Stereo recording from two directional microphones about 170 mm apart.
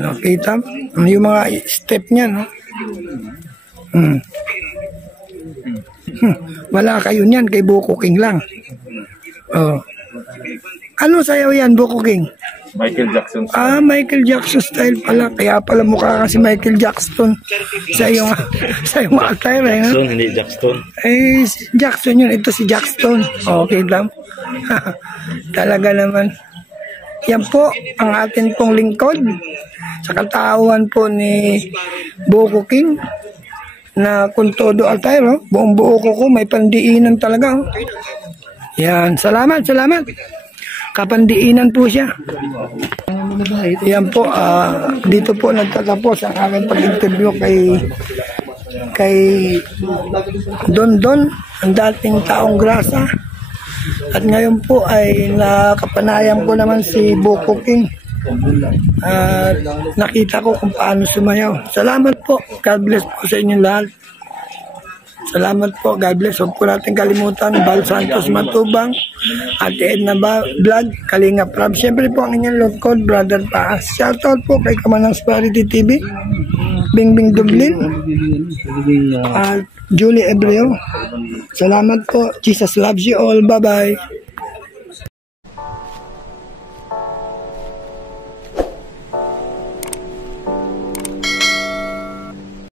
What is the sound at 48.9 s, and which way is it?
Speech, 15° left (ahead or behind).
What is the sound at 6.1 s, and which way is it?
A man's voice, 10° left (ahead or behind).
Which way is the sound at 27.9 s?
Centre (ahead or behind).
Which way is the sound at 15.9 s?
25° left (ahead or behind).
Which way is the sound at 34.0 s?
Centre (ahead or behind).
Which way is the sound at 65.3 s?
5° left (ahead or behind).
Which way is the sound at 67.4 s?
5° left (ahead or behind).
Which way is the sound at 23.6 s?
10° left (ahead or behind).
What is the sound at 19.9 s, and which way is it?
Speech, 60° left (ahead or behind).